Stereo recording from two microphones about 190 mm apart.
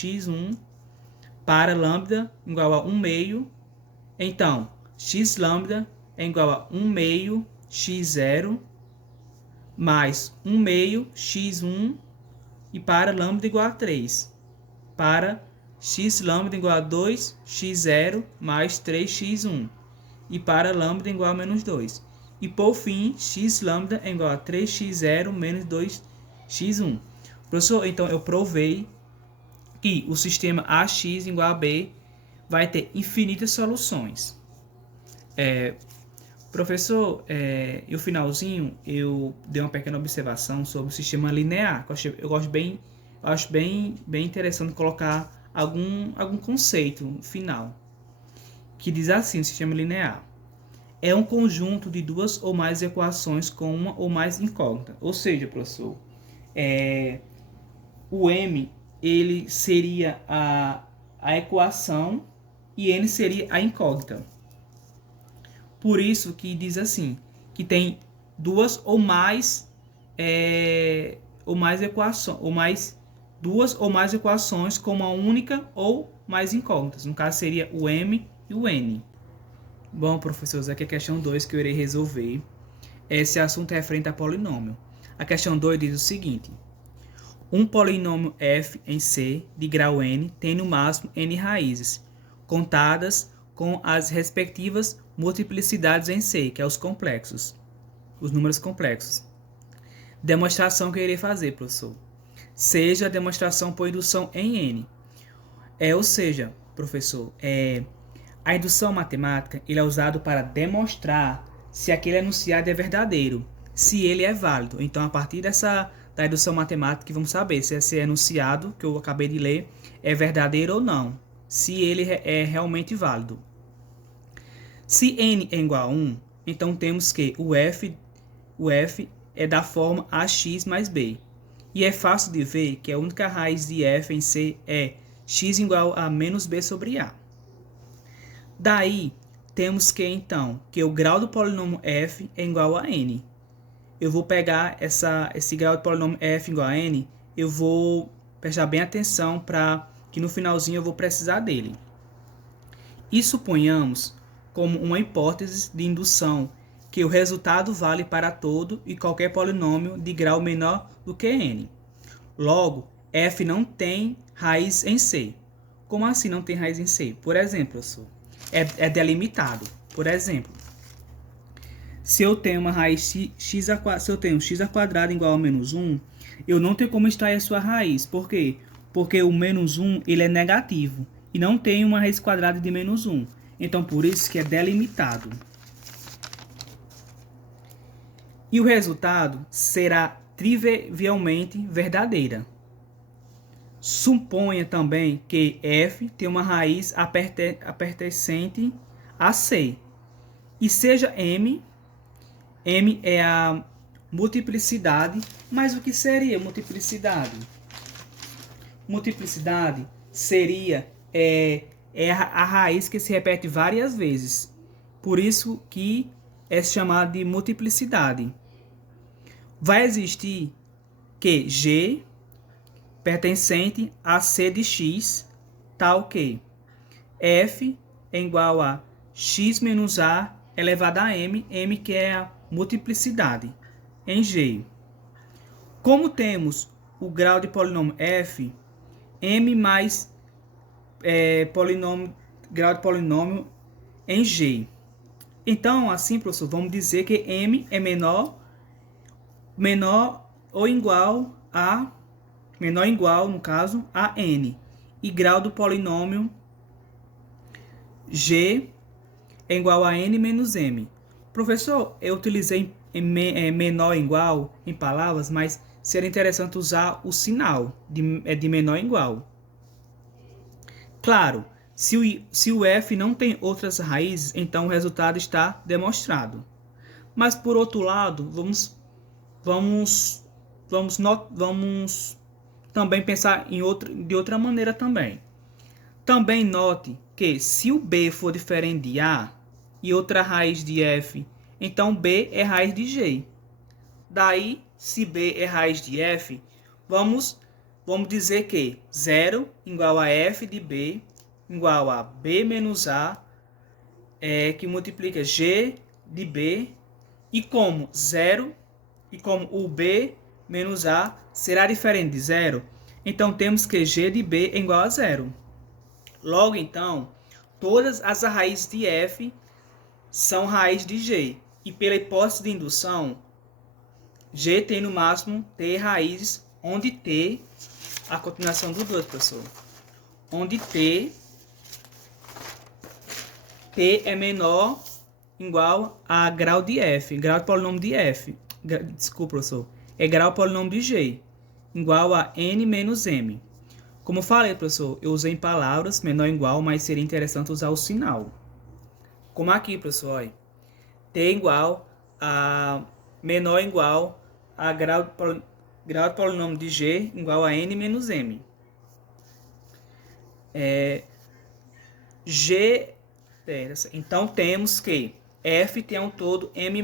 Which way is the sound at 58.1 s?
60° right (ahead or behind).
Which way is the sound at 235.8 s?
60° right (ahead or behind).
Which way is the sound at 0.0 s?
65° right (ahead or behind).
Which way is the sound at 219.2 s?
60° right (ahead or behind).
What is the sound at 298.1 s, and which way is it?
Speech, 60° right (ahead or behind).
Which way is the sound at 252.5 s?
60° right (ahead or behind).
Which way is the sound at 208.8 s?
50° right (ahead or behind).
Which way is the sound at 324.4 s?
60° right (ahead or behind).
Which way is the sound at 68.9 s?
60° right (ahead or behind).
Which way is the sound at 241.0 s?
60° right (ahead or behind).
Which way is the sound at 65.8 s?
60° right (ahead or behind).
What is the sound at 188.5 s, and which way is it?
Speech, 60° right (ahead or behind).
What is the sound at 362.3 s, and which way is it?
Speech, 55° right (ahead or behind).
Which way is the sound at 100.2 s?
60° right (ahead or behind).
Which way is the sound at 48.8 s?
60° right (ahead or behind).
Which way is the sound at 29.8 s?
60° right (ahead or behind).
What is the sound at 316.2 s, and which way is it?
Speech, 60° right (ahead or behind).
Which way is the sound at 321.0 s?
65° right (ahead or behind).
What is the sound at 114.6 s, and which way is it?
Speech, 60° right (ahead or behind).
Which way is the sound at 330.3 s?
65° right (ahead or behind).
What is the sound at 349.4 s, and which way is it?
Speech, 65° right (ahead or behind).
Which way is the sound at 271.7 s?
60° right (ahead or behind).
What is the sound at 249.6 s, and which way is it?
Speech, 60° right (ahead or behind).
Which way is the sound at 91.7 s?
60° right (ahead or behind).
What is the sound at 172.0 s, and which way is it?
Speech, 45° right (ahead or behind).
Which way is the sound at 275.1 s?
60° right (ahead or behind).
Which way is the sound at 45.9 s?
60° right (ahead or behind).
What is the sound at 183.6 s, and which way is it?
Speech, 45° right (ahead or behind).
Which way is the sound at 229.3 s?
60° right (ahead or behind).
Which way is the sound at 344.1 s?
55° right (ahead or behind).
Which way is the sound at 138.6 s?
60° right (ahead or behind).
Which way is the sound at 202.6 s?
60° right (ahead or behind).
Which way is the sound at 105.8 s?
60° right (ahead or behind).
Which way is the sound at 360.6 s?
60° right (ahead or behind).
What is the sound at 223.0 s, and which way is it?
Speech, 60° right (ahead or behind).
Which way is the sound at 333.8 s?
60° right (ahead or behind).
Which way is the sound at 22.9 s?
60° right (ahead or behind).